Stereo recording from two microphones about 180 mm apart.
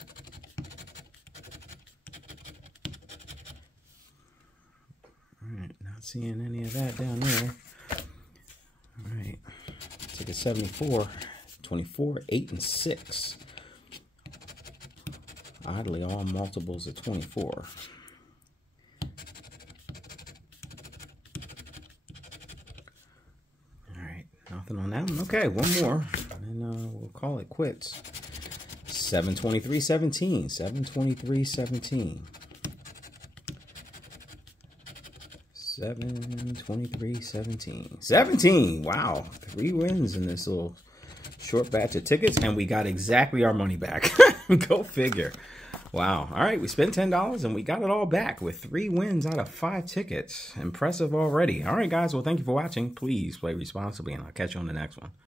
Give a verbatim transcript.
Alright, not seeing any of that down there. Alright, take a seventy-four, twenty-four, eight, and six. Oddly, all multiples of twenty-four. Alright, nothing on that one. Okay, one more, and uh, we'll call it quits. seven twenty-three seventeen. seven twenty-three seventeen. seven twenty-three seventeen. seventeen! Wow, three wins in this little short batch of tickets, and we got exactly our money back. Go figure. Wow. All right, we spent ten dollars and we got it all back with three wins out of five tickets. Impressive already. All right, guys. Well, thank you for watching. Please play responsibly, and I'll catch you on the next one.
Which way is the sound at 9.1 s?
15° left (ahead or behind).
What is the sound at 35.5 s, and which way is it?
Speech, 20° left (ahead or behind).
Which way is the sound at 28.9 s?
25° left (ahead or behind).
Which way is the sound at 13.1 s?
30° left (ahead or behind).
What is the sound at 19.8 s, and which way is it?
Scratch, 20° left (ahead or behind).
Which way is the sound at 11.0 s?
25° left (ahead or behind).